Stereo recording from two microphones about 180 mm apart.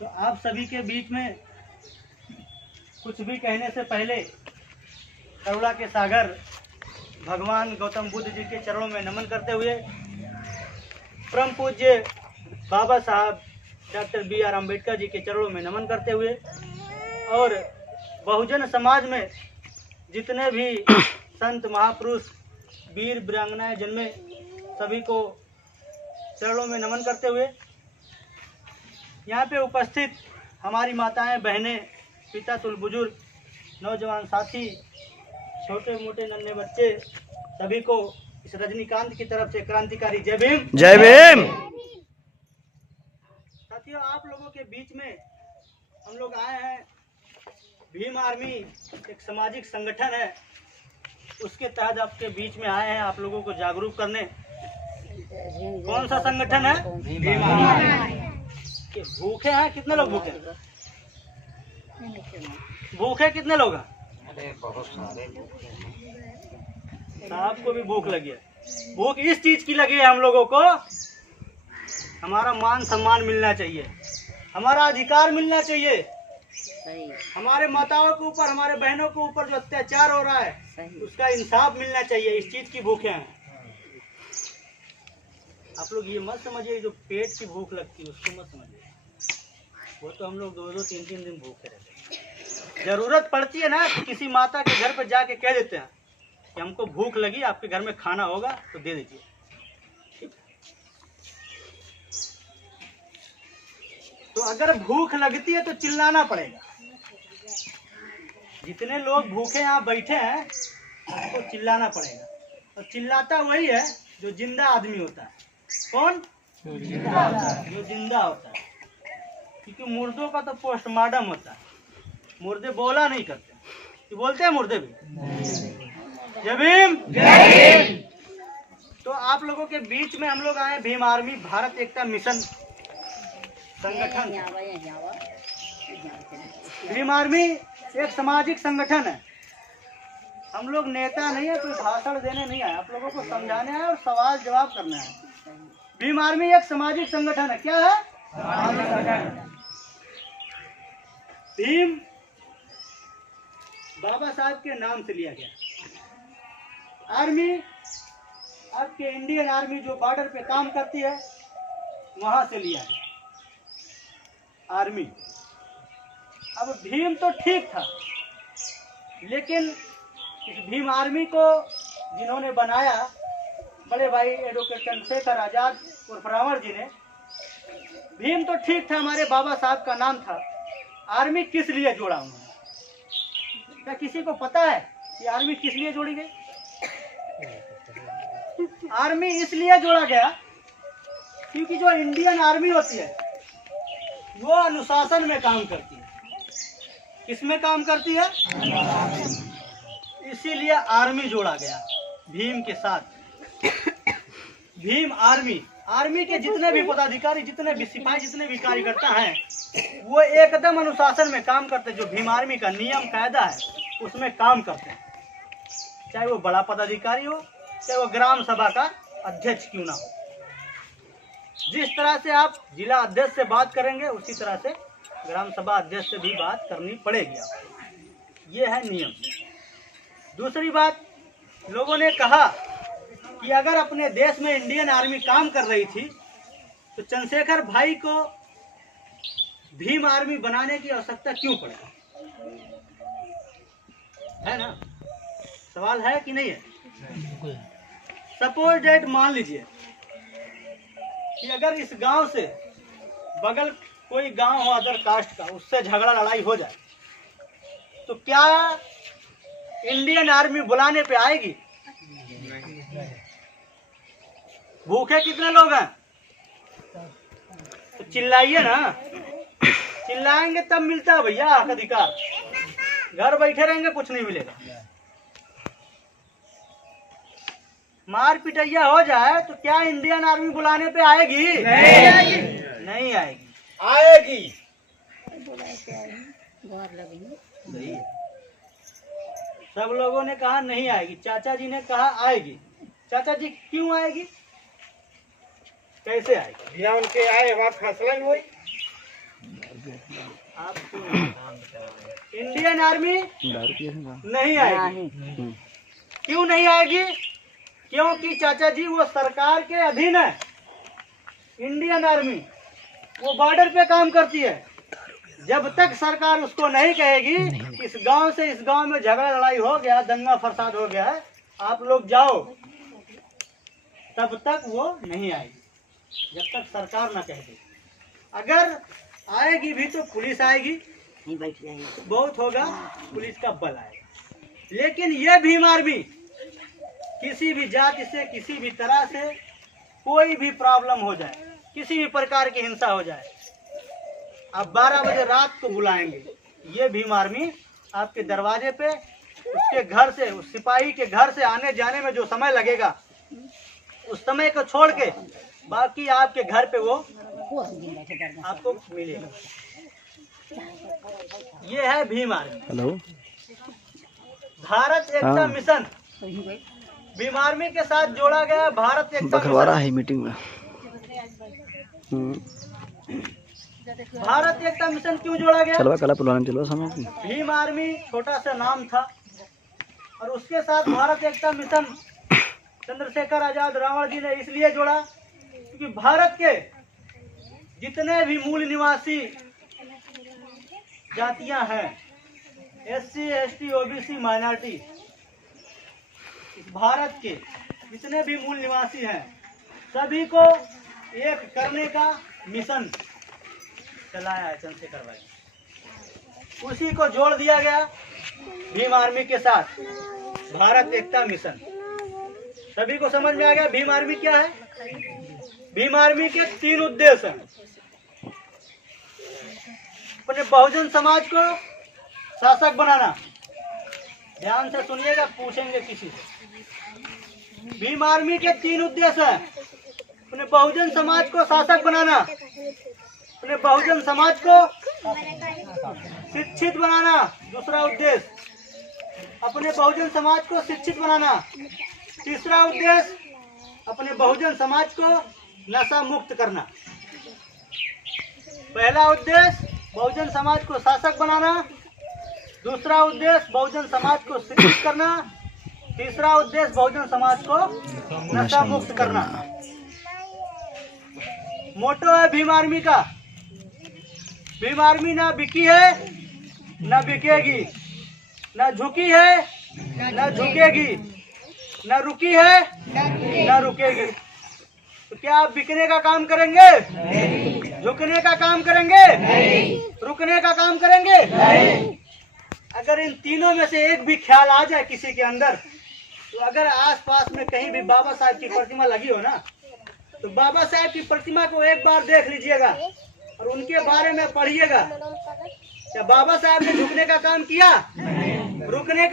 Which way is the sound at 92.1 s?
55° right (ahead or behind).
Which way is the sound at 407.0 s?
25° right (ahead or behind).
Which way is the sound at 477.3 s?
60° right (ahead or behind).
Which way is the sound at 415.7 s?
35° right (ahead or behind).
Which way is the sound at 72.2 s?
Centre (ahead or behind).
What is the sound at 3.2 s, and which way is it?
Speech, 20° left (ahead or behind).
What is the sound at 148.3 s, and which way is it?
Speech, centre (ahead or behind).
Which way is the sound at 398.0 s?
50° left (ahead or behind).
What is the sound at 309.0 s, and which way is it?
Speech, 5° right (ahead or behind).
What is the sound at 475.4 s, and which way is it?
A man's voice, 5° right (ahead or behind).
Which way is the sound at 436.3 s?
35° left (ahead or behind).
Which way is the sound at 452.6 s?
Centre (ahead or behind).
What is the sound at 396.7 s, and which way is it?
A man's voice, 40° left (ahead or behind).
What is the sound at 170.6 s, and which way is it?
A man's voice, 5° left (ahead or behind).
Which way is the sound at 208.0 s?
55° right (ahead or behind).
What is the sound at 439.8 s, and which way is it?
A man's voice, 45° left (ahead or behind).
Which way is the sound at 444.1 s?
50° left (ahead or behind).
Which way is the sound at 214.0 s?
10° left (ahead or behind).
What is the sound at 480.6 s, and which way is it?
A man's voice, 25° left (ahead or behind).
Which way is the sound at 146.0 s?
Centre (ahead or behind).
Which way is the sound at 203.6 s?
50° right (ahead or behind).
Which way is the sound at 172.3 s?
20° left (ahead or behind).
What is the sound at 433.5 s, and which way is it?
A man's voice, 10° left (ahead or behind).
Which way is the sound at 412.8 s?
65° right (ahead or behind).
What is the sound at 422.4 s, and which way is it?
A man's voice, 30° left (ahead or behind).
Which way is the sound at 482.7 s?
40° left (ahead or behind).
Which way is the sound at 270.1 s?
15° right (ahead or behind).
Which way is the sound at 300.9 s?
10° left (ahead or behind).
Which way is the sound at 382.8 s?
5° right (ahead or behind).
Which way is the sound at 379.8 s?
20° left (ahead or behind).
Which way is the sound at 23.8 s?
25° right (ahead or behind).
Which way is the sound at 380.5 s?
20° left (ahead or behind).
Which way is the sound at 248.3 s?
50° left (ahead or behind).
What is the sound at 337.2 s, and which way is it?
A man's voice, 55° left (ahead or behind).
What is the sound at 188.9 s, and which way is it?
A man's voice, 5° right (ahead or behind).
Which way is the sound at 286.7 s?
55° right (ahead or behind).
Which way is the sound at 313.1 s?
5° right (ahead or behind).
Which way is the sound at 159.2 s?
40° left (ahead or behind).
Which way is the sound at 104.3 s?
10° right (ahead or behind).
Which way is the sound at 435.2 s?
65° right (ahead or behind).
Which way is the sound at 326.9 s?
35° left (ahead or behind).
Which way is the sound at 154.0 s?
55° left (ahead or behind).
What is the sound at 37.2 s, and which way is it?
Bird, 20° left (ahead or behind).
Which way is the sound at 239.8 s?
60° left (ahead or behind).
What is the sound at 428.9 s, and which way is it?
A man's voice, 30° left (ahead or behind).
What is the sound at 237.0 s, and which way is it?
A man's voice, 50° left (ahead or behind).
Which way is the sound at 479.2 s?
55° right (ahead or behind).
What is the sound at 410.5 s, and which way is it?
A man's voice, 55° right (ahead or behind).